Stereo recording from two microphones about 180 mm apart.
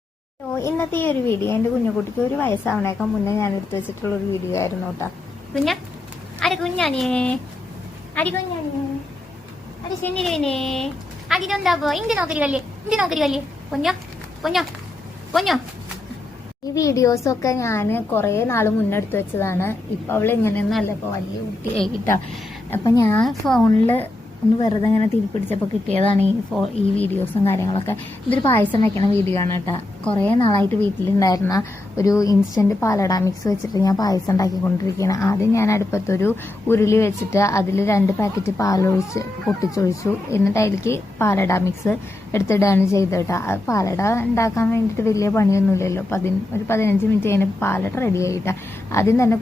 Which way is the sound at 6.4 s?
Centre (ahead or behind).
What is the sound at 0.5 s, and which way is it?
A child's voice, 10° left (ahead or behind).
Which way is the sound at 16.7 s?
15° left (ahead or behind).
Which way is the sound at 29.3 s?
15° left (ahead or behind).